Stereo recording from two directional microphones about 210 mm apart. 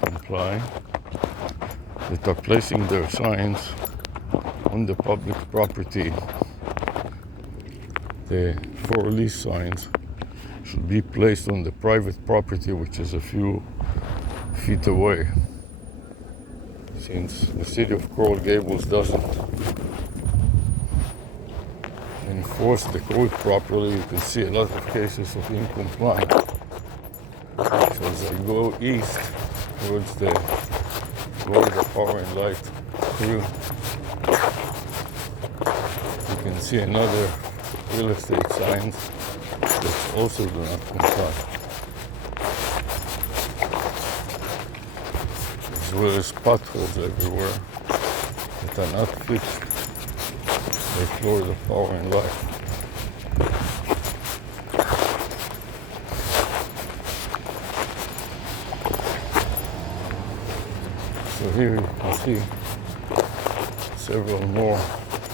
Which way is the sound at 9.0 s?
50° right (ahead or behind).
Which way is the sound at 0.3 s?
45° right (ahead or behind).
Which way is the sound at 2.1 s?
45° right (ahead or behind).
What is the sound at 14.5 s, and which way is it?
Speech, 50° right (ahead or behind).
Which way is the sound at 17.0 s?
50° right (ahead or behind).